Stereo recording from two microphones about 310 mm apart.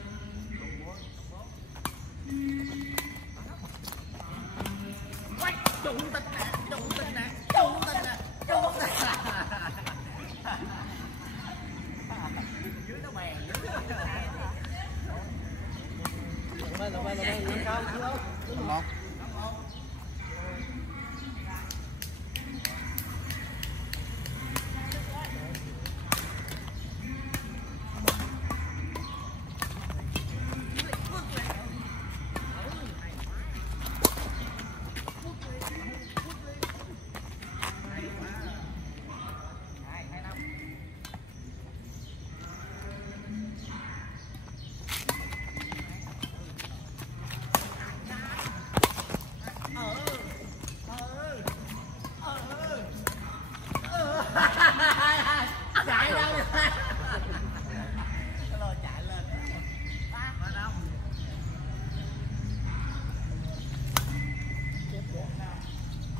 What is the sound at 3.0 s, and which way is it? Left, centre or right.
Music, centre.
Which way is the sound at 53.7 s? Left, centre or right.
Centre.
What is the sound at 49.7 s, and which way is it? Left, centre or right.
Clip-clop, centre.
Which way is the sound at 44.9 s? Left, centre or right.
Centre.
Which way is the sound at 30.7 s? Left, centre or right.
Centre.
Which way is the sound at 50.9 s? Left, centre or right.
Centre.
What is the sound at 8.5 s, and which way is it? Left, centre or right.
Music, centre.